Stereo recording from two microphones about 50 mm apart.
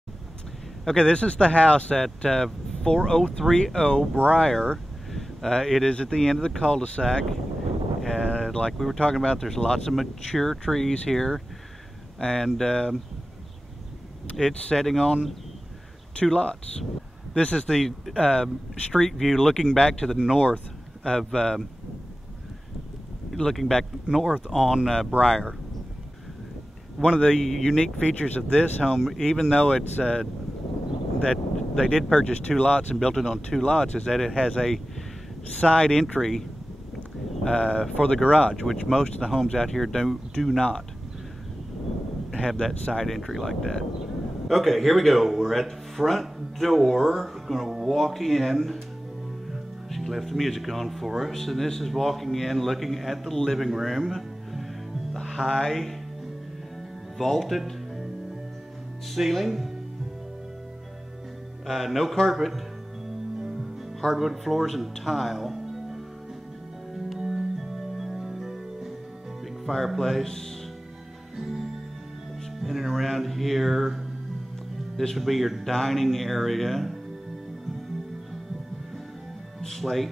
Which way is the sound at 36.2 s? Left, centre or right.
Centre.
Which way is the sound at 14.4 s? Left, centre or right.
Centre.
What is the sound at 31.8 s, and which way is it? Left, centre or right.
Speech, left.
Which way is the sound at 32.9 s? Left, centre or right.
Centre.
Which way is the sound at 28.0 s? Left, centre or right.
Left.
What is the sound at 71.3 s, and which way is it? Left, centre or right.
Music, centre.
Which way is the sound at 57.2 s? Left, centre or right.
Centre.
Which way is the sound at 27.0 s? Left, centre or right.
Left.